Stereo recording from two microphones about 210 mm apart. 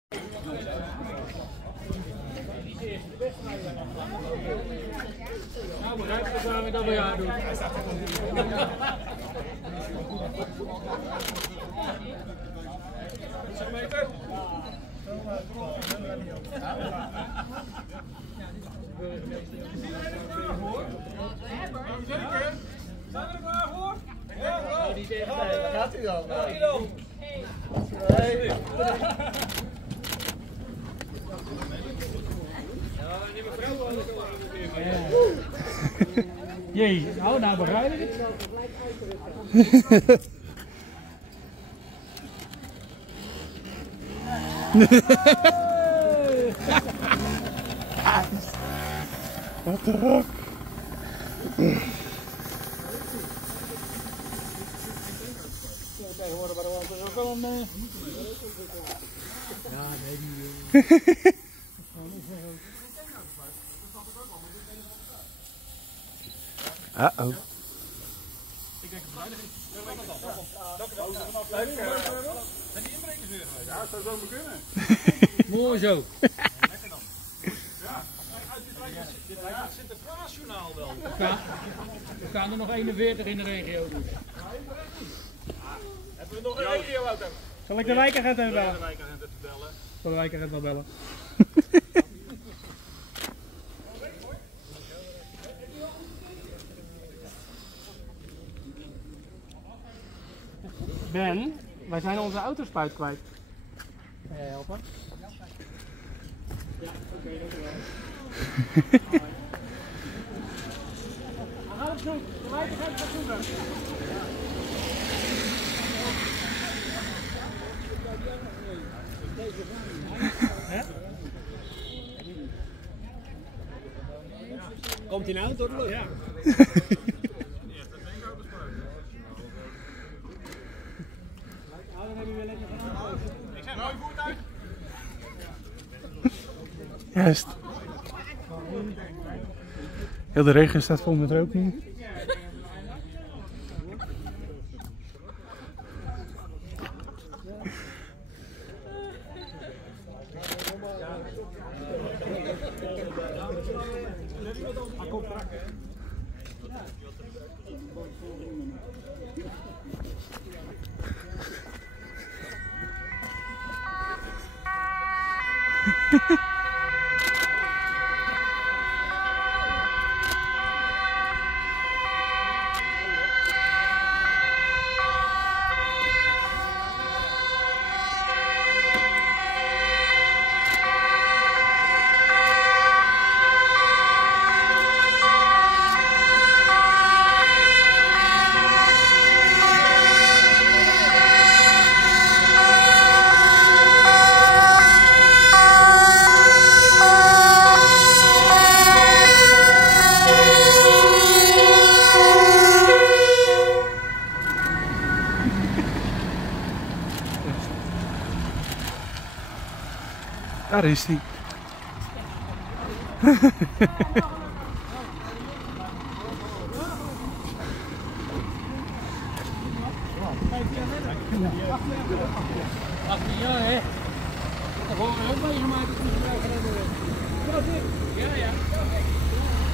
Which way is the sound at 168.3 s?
Centre (ahead or behind).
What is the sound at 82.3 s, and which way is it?
A man's voice, 60° right (ahead or behind).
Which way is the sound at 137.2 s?
5° left (ahead or behind).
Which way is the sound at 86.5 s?
Centre (ahead or behind).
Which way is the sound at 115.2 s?
55° right (ahead or behind).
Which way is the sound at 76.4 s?
5° left (ahead or behind).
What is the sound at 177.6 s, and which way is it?
Emergency vehicle, 20° right (ahead or behind).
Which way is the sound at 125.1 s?
35° right (ahead or behind).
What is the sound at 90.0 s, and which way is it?
Speech, 55° left (ahead or behind).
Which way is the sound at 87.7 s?
55° left (ahead or behind).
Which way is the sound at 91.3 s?
10° right (ahead or behind).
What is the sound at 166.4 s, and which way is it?
Vehicle, centre (ahead or behind).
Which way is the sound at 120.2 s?
10° right (ahead or behind).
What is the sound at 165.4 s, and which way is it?
Cat, centre (ahead or behind).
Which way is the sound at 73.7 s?
10° left (ahead or behind).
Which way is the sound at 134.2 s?
Centre (ahead or behind).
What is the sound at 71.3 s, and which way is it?
Speech, 30° left (ahead or behind).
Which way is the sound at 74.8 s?
Centre (ahead or behind).